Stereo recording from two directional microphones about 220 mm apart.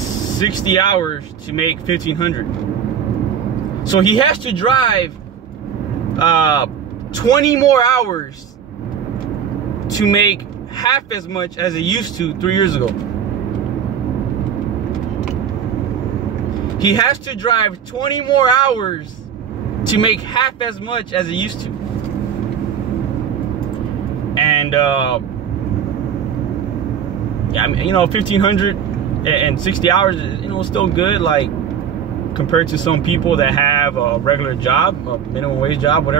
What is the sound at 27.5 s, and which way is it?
Speech, 20° left (ahead or behind).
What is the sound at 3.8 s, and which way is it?
Speech, 20° left (ahead or behind).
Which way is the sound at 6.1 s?
20° left (ahead or behind).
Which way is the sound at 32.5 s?
20° left (ahead or behind).